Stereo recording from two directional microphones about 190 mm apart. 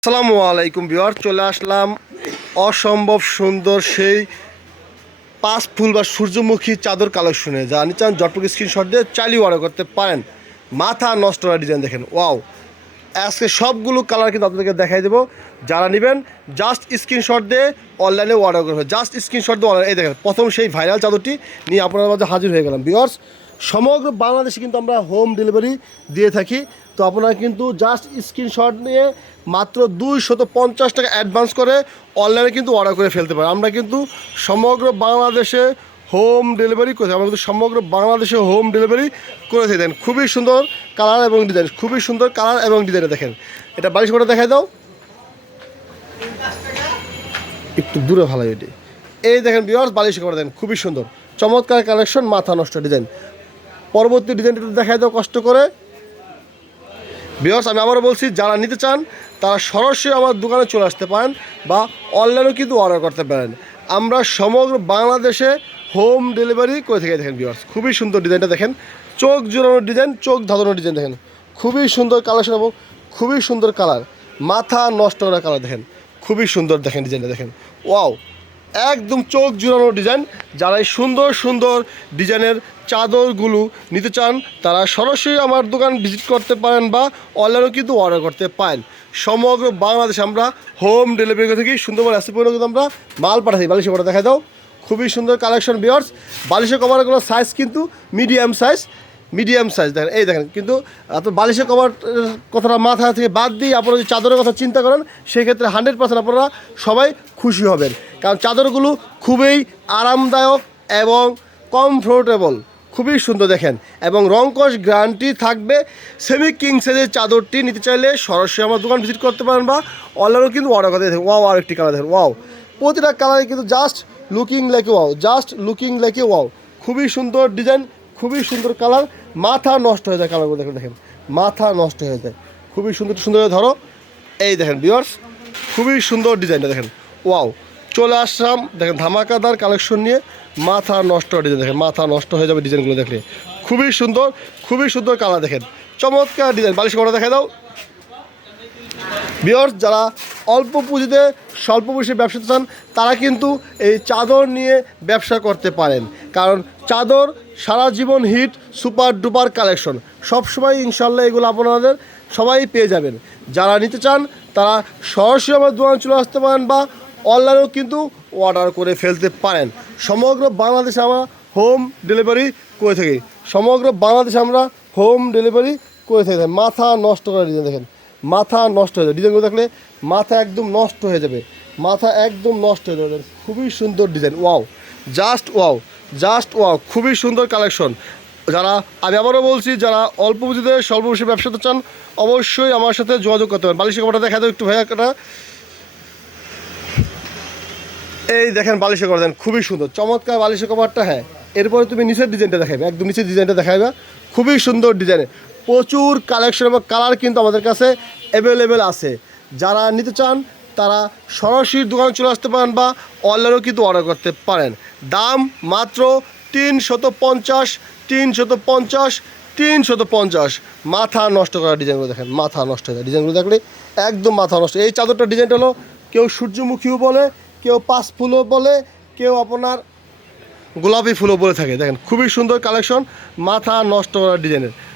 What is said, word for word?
আসসালামু আলাইকুম ভিউয়ার, চলে আসলাম অসম্ভব সুন্দর সেই পাঁচ ফুল বা সূর্যমুখী চাদর কালেকশনে। যা নিতে চান জটপট স্ক্রিনশট দিয়ে চালিয়ে অর্ডার করতে পারেন। মাথা নষ্ট করা ডিজাইন দেখেন, ওয়াও! আজকে সবগুলো কালার কিন্তু আপনাদেরকে দেখাই দেবো। যারা নেবেন জাস্ট স্ক্রিনশট দিয়ে অনলাইনে অর্ডার করবে, জাস্ট স্ক্রিনশট দিয়ে অনলাইনে। এই দেখেন প্রথম সেই ভাইরাল চাদরটি নিয়ে আপনার মাঝে হাজির হয়ে গেলাম ভিউয়ার্স। সমগ্র বাংলাদেশে কিন্তু আমরা হোম ডেলিভারি দিয়ে থাকি। তো আপনারা কিন্তু জাস্ট স্ক্রিনশট নিয়ে মাত্র দুইশত পঞ্চাশ টাকা অ্যাডভান্স করে অনলাইনে কিন্তু অর্ডার করে ফেলতে পারেন। আমরা কিন্তু সমগ্র বাংলাদেশে হোম ডেলিভারি করে আমরা কিন্তু সমগ্র বাংলাদেশে হোম ডেলিভারি করে থাকি। দেন খুবই সুন্দর কালার এবং ডিজাইন, খুবই সুন্দর কালার এবং ডিজাইনে দেখেন। এটা বাইশ করে দেখাই দাও, একটু দূরে ভালো। এটি এই দেখেন ভিউয়ার্স, বালিশ করে দেন, খুবই সুন্দর চমৎকার কালেকশন, মাথা নষ্ট ডিজাইন। পরবর্তী ডিজাইনটা দেখাই দাও কষ্ট করে ভিউয়ার্স। আমি আবারও বলছি, যারা নিতে চান তারা সরাসরি আমার দোকানে চলে আসতে পারেন বা অনলাইনেও কিন্তু অর্ডার করতে পারেন। আমরা সমগ্র বাংলাদেশে হোম ডেলিভারি করে থেকে দেখেন ভিউয়ার্স। খুবই সুন্দর ডিজাইনটা দেখেন, চোখ জোড়ানোর ডিজাইন, চোখ ধাঁধানোর ডিজাইন দেখেন। খুবই সুন্দর কালেকশন এবং খুবই সুন্দর কালার, মাথা নষ্ট করা কালার দেখেন, খুবই সুন্দর দেখেন ডিজাইনটা দেখেন, ওয়াও! একদম চোখ জুড়ানোর ডিজাইন। যারা এই সুন্দর সুন্দর ডিজাইনের চাদরগুলো নিতে চান তারা সরাসরি আমার দোকান ভিজিট করতে পারেন বা অনলাইনেও কিন্তু অর্ডার করতে পারেন। সমগ্র বাংলাদেশে আমরা হোম ডেলিভারি করে থাকি। সুন্দরবন এসে পর্যন্ত কিন্তু আমরা মাল পাঠাই। বালিশের কভার দেখা দাও, খুবই সুন্দর কালেকশন ভিউয়ার্স। বালিশের কভারগুলো সাইজ কিন্তু মিডিয়াম সাইজ, মিডিয়াম সাইজ দেখেন। এই দেখেন কিন্তু আপনার বালিশের কভার কথাটা মাথা থেকে বাদ দিয়ে আপনারা যদি চাদরের কথা চিন্তা করেন সেক্ষেত্রে হান্ড্রেড পার্সেন্ট আপনারা সবাই খুশি হবেন, কারণ চাদরগুলো খুবই আরামদায়ক এবং কমফোর্টেবল, খুবই সুন্দর দেখেন। এবং রংকশ গ্যারান্টি থাকবে। সেমি কিং সাইজের চাদরটি নিতে চাইলে সরাসরি আমার দোকান ভিজিট করতে পারেন বা অনলাইনেও কিন্তু অর্ডার করতে দেখেন। ওয়াও! আরেকটি কালার দেখেন, ওয়াও! প্রতিটা কালারে কিন্তু just looking like wow, just looking like wow. খুবই সুন্দর ডিজাইন, খুবই সুন্দর কালার, মাথা নষ্ট হয়ে যায় কালারগুলো দেখেন, দেখেন মাথা নষ্ট হয়ে যায়। খুবই সুন্দর সুন্দর ধরো। এই দেখেন ভিউয়ার্স, খুবই সুন্দর ডিজাইনটা দেখেন, ওয়াও! চলে আসলাম দেখেন ধামাকাদার কালেকশন নিয়ে। মাথা নষ্ট ডিজাইন দেখেন, মাথা নষ্ট হয়ে যাবে ডিজাইনগুলো দেখলে। খুবই সুন্দর, খুবই সুন্দর কালার দেখেন, চমৎকার ডিজাইন। বালিশ কভারটা দেখা দাও ভিউয়ার্স। যারা অল্প পুঁজিতে স্বল্প পুঁজিতে ব্যবসা চান তারা কিন্তু এই চাদর নিয়ে ব্যবসা করতে পারেন, কারণ চাদর সারা জীবন হিট, সুপার ডুপার কালেকশন। সবসময় ইনশাল্লাহ এগুলো আপনাদের সবাই পেয়ে যাবেন। যারা নিতে চান তারা সরাসরি আমার দোকানে চলে আসতে পারেন বা অনলাইনেও কিন্তু অর্ডার করে ফেলতে পারেন। সমগ্র বাংলাদেশে আমরা হোম ডেলিভারি করে থাকি। সমগ্র বাংলাদেশে আমরা হোম ডেলিভারি করে থাকি। মাথা নষ্ট করা ডিজাইন দেখেন, মাথা নষ্ট হয়ে যাবে ডিজাইনগুলো দেখলে, মাথা একদম নষ্ট হয়ে যাবে, মাথা একদম নষ্ট হয়ে যাবে। খুবই সুন্দর design, wow! Just wow, just wow! খুবই সুন্দর কালেকশন। যারা আমি আবারও বলছি, যারা অল্প পুঁজিতে স্বল্প পুঁজিতে ব্যবসা করতে চান অবশ্যই আমার সাথে যোগাযোগ করতে পারেন। বালিশের কভারটা দেখা দাও একটু ভাইয়া কাটা। এই দেখেন বালিশের কভার দেন, খুবই সুন্দর চমৎকার বালিশের কভারটা। হ্যাঁ, এরপরে তুমি নিচের ডিজাইনটা দেখাবে, একদম নিচের ডিজাইনটা দেখাবে, খুবই সুন্দর ডিজাইনে। প্রচুর কালেকশন এবং কালার কিন্তু আমাদের কাছে অ্যাভেলেবেল আছে। যারা নিতে চান তারা সরাসরি দোকানে চলে আসতে পারেন বা অনলাইনেও কিন্তু অর্ডার করতে পারেন। দাম মাত্র তিনশত পঞ্চাশ, তিনশত পঞ্চাশ, তিনশত পঞ্চাশ। মাথা নষ্ট করা ডিজাইনগুলো দেখেন, মাথা নষ্ট হয়ে যায় ডিজাইনগুলো দেখলে, একদম মাথা নষ্ট। এই চাদরটার ডিজাইনটা হলো কেউ সূর্যমুখীও বলে, কেউ পাঁচ ফুলও বলে, কেউ আপনার গোলাপি ফুলও বলে থাকে। দেখেন খুবই সুন্দর কালেকশন, মাথা নষ্ট করার ডিজাইনের।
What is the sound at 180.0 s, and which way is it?
Speech, 10° right (ahead or behind).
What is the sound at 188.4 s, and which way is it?
A man's voice, 5° right (ahead or behind).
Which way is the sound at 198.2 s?
10° left (ahead or behind).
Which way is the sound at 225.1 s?
Centre (ahead or behind).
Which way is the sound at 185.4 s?
20° left (ahead or behind).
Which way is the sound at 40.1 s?
20° left (ahead or behind).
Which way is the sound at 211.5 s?
10° right (ahead or behind).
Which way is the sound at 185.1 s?
Centre (ahead or behind).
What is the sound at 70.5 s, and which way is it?
Speech, 25° left (ahead or behind).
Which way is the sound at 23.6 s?
40° left (ahead or behind).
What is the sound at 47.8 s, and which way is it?
Speech, 10° right (ahead or behind).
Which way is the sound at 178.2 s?
10° left (ahead or behind).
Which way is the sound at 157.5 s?
5° right (ahead or behind).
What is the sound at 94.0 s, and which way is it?
A man's voice, centre (ahead or behind).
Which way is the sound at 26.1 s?
Centre (ahead or behind).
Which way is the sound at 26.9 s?
20° right (ahead or behind).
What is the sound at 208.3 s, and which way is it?
A man's voice, 10° right (ahead or behind).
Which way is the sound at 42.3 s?
Centre (ahead or behind).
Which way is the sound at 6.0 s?
Centre (ahead or behind).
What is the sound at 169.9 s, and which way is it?
A man's voice, 20° right (ahead or behind).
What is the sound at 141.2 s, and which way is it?
A man's voice, 10° right (ahead or behind).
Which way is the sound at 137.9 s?
5° right (ahead or behind).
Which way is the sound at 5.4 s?
15° left (ahead or behind).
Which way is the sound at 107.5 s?
15° left (ahead or behind).